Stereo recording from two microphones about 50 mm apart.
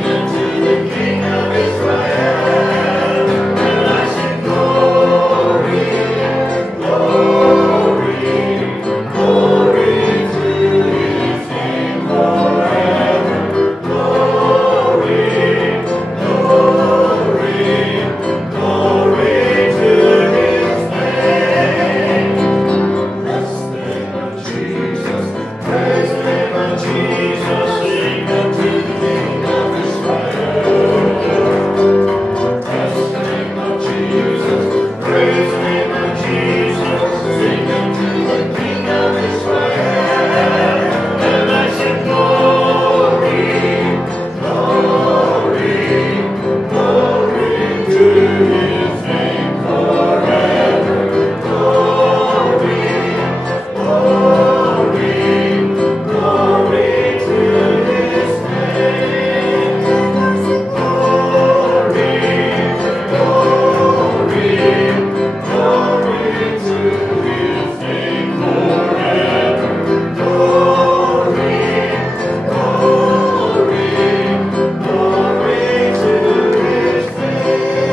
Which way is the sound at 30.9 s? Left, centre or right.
Centre.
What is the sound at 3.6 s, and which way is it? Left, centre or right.
Music, centre.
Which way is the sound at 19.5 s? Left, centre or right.
Centre.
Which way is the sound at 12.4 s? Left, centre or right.
Left.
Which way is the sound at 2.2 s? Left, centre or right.
Centre.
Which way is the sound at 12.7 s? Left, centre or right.
Centre.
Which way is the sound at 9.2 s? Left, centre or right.
Centre.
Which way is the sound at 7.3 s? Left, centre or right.
Centre.